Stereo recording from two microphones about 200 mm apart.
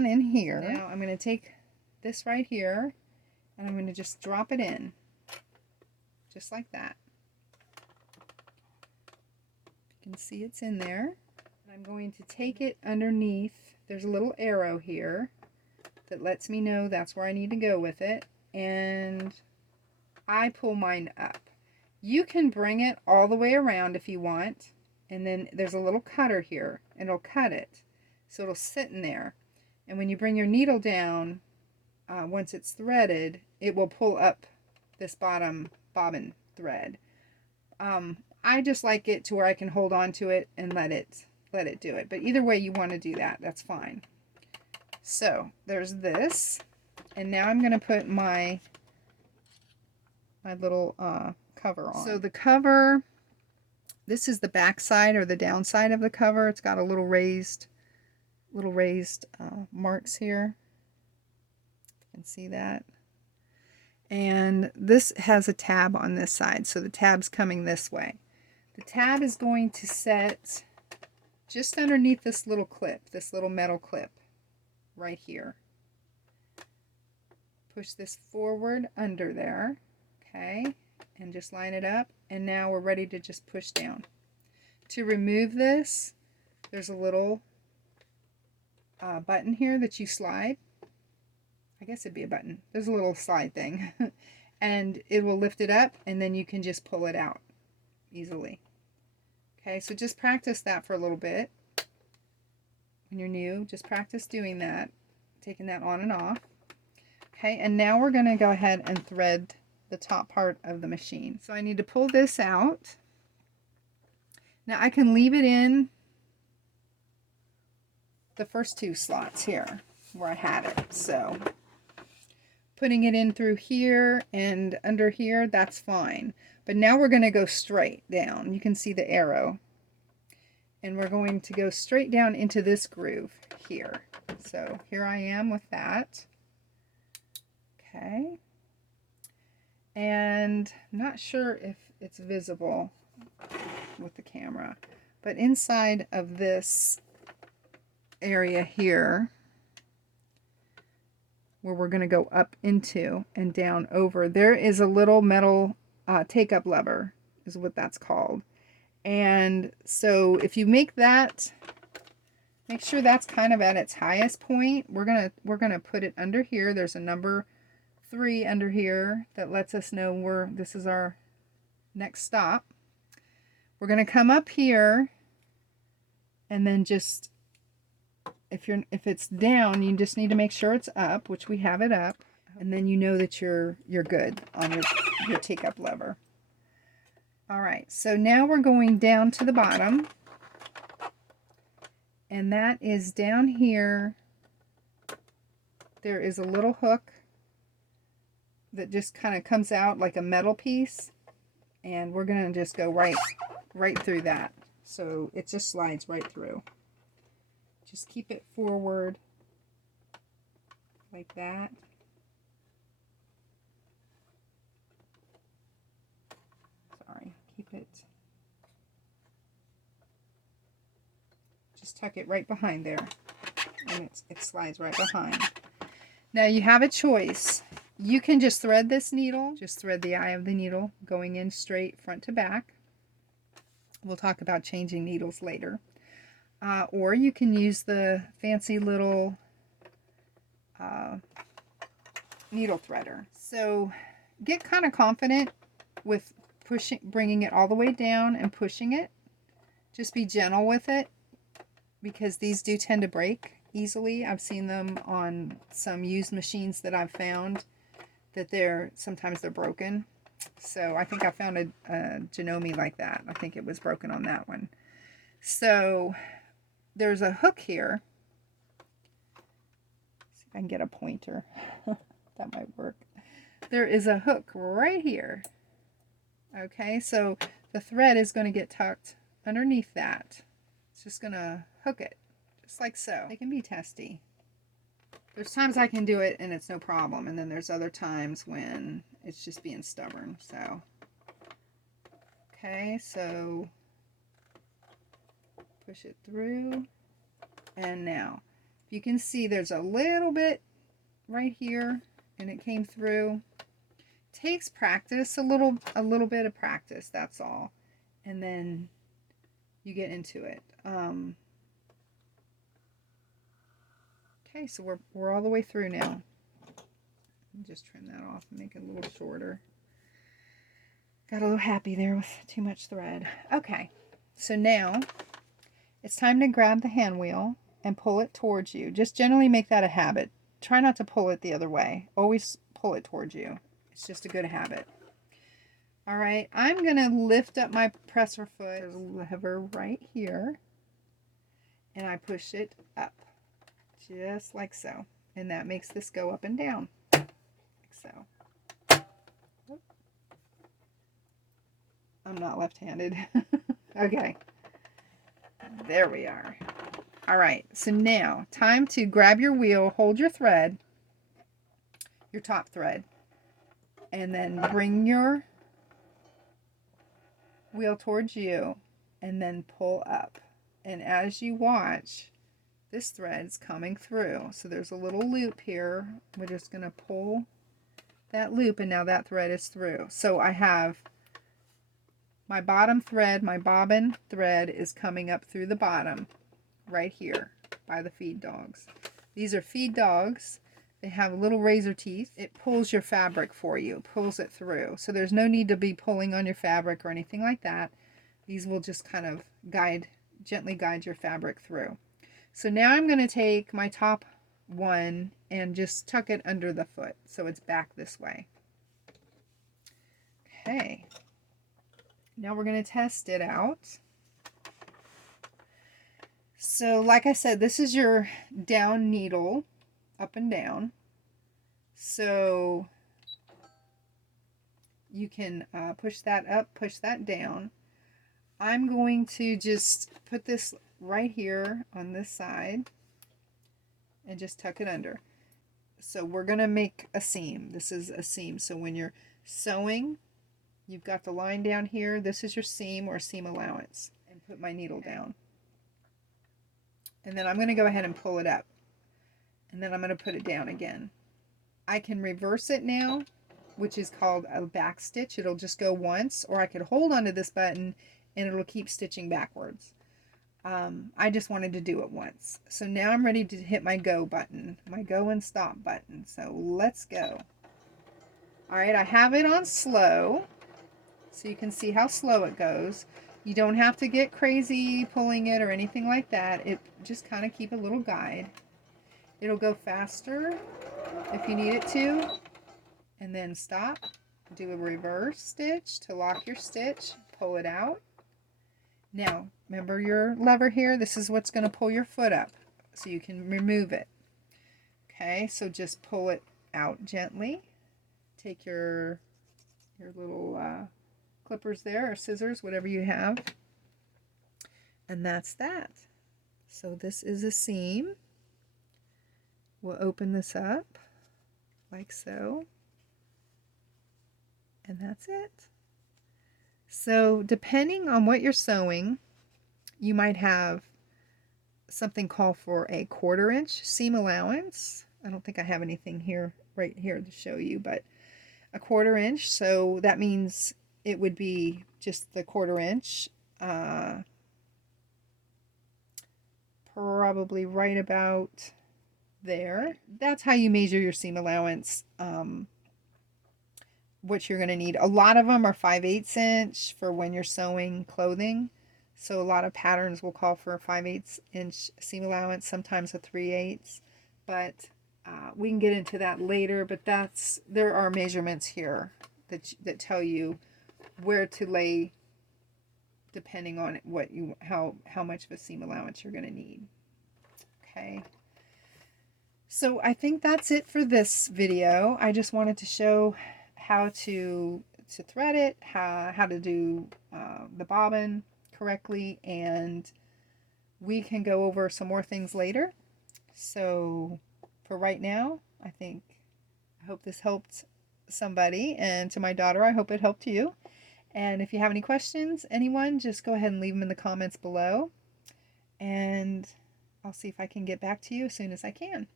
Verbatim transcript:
in here. Now I'm going to take this right here and I'm going to just drop it in. Just like that. You can see it's in there. I'm going to take it underneath. There's a little arrow here that lets me know that's where I need to go with it. And I pull mine up. You can bring it all the way around if you want. And then there's a little cutter here, and it'll cut it. So it'll sit in there. And when you bring your needle down, uh, once it's threaded, it will pull up this bottom bobbin thread. Um, I just like it to where I can hold on to it and let it, let it do it. But either way you want to do that, that's fine. So there's this. And now I'm going to put my, my little uh, cover on. So the cover... This is the back side or the downside of the cover. It's got a little raised, little raised uh, marks here. You can see that. And this has a tab on this side, so the tab's coming this way. The tab is going to set just underneath this little clip, this little metal clip right here. Push this forward under there, okay? And just line it up, and now we're ready to just push down. To remove this, there's a little uh, button here that you slide. I guess it'd be a button. There's a little slide thing. And it will lift it up, and then you can just pull it out easily. Okay, so just practice that for a little bit. When you're new, just practice doing that, taking that on and off. Okay, and now we're going to go ahead and thread the top part of the machine. So I need to pull this out. Now I can leave it in the first two slots here where I had it. So putting it in through here and under here, that's fine. But now we're going to go straight down. You can see the arrow. And we're going to go straight down into this groove here. So here I am with that. Okay. And I'm not sure if it's visible with the camera, but inside of this area here, where we're going to go up into and down over, there is a little metal uh, take-up lever, is what that's called. And so if you make that, make sure that's kind of at its highest point. We're gonna we're gonna put it under here. There's a number three under here that lets us know we're this is our next stop. We're going to come up here And then just, if you're if it's down, you just need to make sure it's up, which we have it up. And then you know that you're you're good on your, your take-up lever. All right, so now we're going down to the bottom. And that is down here. There is a little hook that just kind of comes out like a metal piece. And we're going to just go right, right through that. So it just slides right through. Just keep it forward like that. Sorry, keep it. Just tuck it right behind there. And it's, it slides right behind. Now you have a choice. You can just thread this needle, just thread the eye of the needle going in straight front to back. We'll talk about changing needles later. Uh, or you can use the fancy little uh, needle threader. So get kind of confident with pushing, bringing it all the way down and pushing it. Just be gentle with it because these do tend to break easily. I've seen them on some used machines that I've found that they're sometimes they're broken. So I think I found a, a Janome like that. I think it was broken on that one. So there's a hook here. Let's see if I can get a pointer. That might work. There is a hook right here. Okay, so the thread is going to get tucked underneath that. It's just going to hook it, just like so. They can be testy. There's times I can do it and it's no problem, and then there's other times when it's just being stubborn. So, okay, so push it through, and now if you can see there's a little bit right here, and it came through. Takes practice, a little a little bit of practice, that's all, and then you get into it. Um, Okay, so we're, we're all the way through now. Just trim that off and make it a little shorter. Got a little happy there with too much thread. Okay, so now it's time to grab the hand wheel and pull it towards you. Just generally make that a habit. Try not to pull it the other way. Always pull it towards you. It's just a good habit. All right, I'm going to lift up my presser foot. There's a lever right here. And I push it up. Just like so. And that makes this go up and down. So I'm not left-handed. Okay, there we are. All right, so now time to grab your wheel, hold your thread, your top thread, and then bring your wheel towards you and then pull up. And as you watch, this thread's coming through. So there's a little loop here. We're just going to pull that loop, and now that thread is through. So I have my bottom thread, my bobbin thread is coming up through the bottom right here by the feed dogs. These are feed dogs. They have little razor teeth. It pulls your fabric for you, pulls it through. So there's no need to be pulling on your fabric or anything like that. These will just kind of guide, gently guide your fabric through. So now I'm going to take my top one and just tuck it under the foot so it's back this way. Okay, now we're going to test it out. So like I said, this is your down needle, up and down, so you can uh, push that up, push that down. I'm going to just put this right here on this side and just tuck it under. So we're going to make a seam. This is a seam. So when you're sewing, you've got the line down here. This is your seam or seam allowance. And put my needle down. And then I'm going to go ahead and pull it up. And then I'm going to put it down again. I can reverse it now, which is called a back stitch. It'll just go once, or I could hold onto this button and it'll keep stitching backwards. Um, I just wanted to do it once. So now I'm ready to hit my go button, my go and stop button. So let's go. All right, I have it on slow, so you can see how slow it goes. You don't have to get crazy pulling it or anything like that. It just kind of keep a little guide. It'll go faster if you need it to. And then stop, do a reverse stitch to lock your stitch, pull it out. Now, remember your lever here? This is what's going to pull your foot up so you can remove it. Okay, so just pull it out gently. Take your, your little uh, clippers there, or scissors, whatever you have. And that's that. So this is a seam. We'll open this up like so. And that's it. So depending on what you're sewing, you might have something called for a quarter inch seam allowance. I don't think I have anything here right here to show you, but a quarter inch. So that means it would be just the quarter inch, uh, probably right about there. That's how you measure your seam allowance. Um, what you're going to need. A lot of them are five eighths inch for when you're sewing clothing. So a lot of patterns will call for a five eighths inch seam allowance, sometimes a three eighths. But uh, we can get into that later. But that's there are measurements here that that tell you where to lay, depending on what you how how much of a seam allowance you're going to need. Okay. So I think that's it for this video. I just wanted to show how to to thread it, how, how to do uh, the bobbin correctly, and we can go over some more things later. So for right now, I think I hope this helped somebody, and to my daughter, I hope it helped you. And if you have any questions, anyone, just go ahead and leave them in the comments below, and I'll see if I can get back to you as soon as I can.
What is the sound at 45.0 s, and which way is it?
Speech, 50° right (ahead or behind).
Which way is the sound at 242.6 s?
40° right (ahead or behind).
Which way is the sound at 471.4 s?
50° right (ahead or behind).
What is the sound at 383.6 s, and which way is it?
Speech, 45° right (ahead or behind).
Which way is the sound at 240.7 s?
50° right (ahead or behind).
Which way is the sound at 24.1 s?
45° right (ahead or behind).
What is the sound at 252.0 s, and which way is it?
Speech, 50° right (ahead or behind).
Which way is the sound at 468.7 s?
45° right (ahead or behind).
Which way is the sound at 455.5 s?
45° right (ahead or behind).